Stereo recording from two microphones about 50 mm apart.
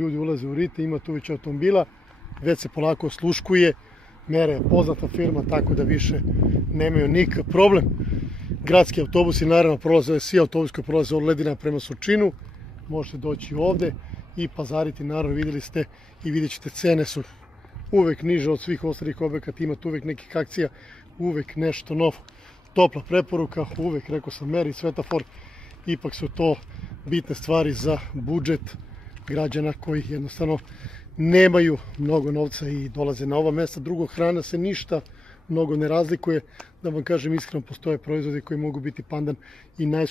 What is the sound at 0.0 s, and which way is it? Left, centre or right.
Speech, left.